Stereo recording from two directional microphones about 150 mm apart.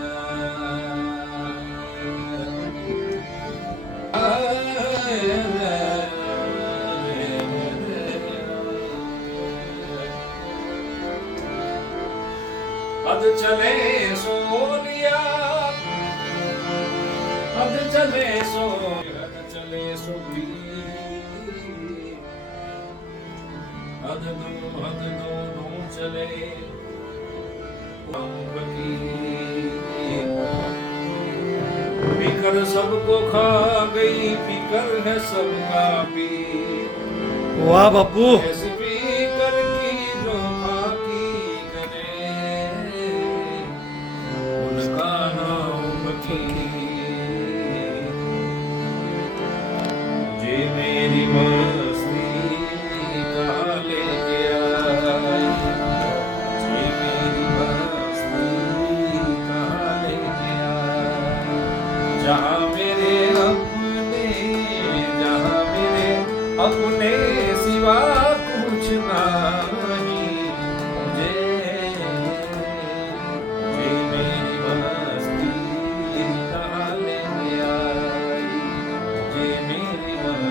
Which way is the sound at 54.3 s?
10° left (ahead or behind).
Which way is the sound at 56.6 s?
20° left (ahead or behind).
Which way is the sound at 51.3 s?
40° left (ahead or behind).